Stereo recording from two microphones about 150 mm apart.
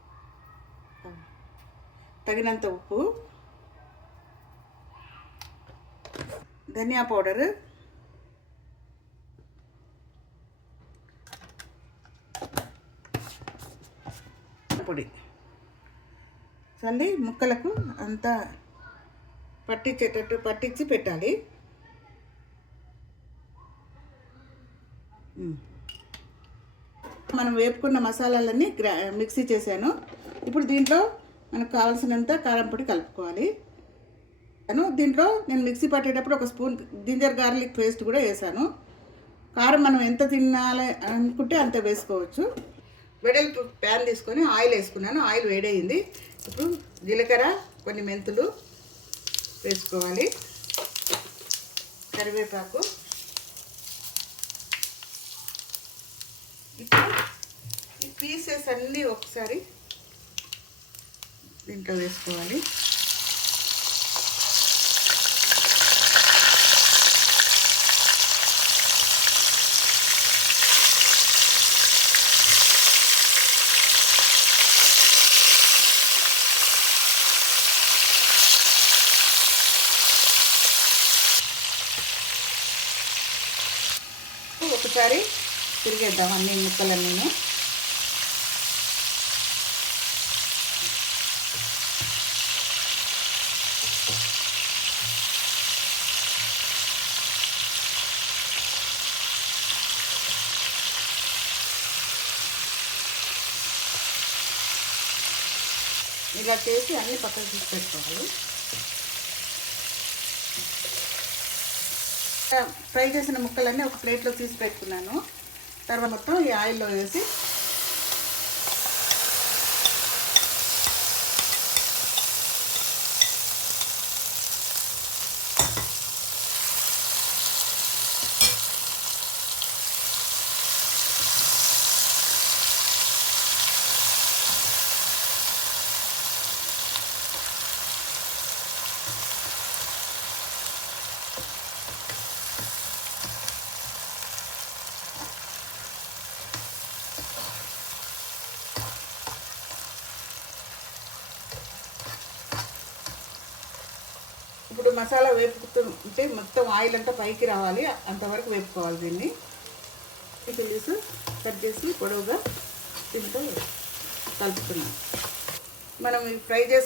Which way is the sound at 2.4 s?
35° right (ahead or behind).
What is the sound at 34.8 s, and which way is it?
Speech, 40° right (ahead or behind).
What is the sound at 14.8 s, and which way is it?
Speech, 35° right (ahead or behind).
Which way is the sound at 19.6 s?
50° right (ahead or behind).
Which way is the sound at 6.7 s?
20° right (ahead or behind).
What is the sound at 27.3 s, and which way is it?
A woman's voice, 40° right (ahead or behind).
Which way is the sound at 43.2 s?
65° right (ahead or behind).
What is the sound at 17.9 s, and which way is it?
A woman's voice, 20° right (ahead or behind).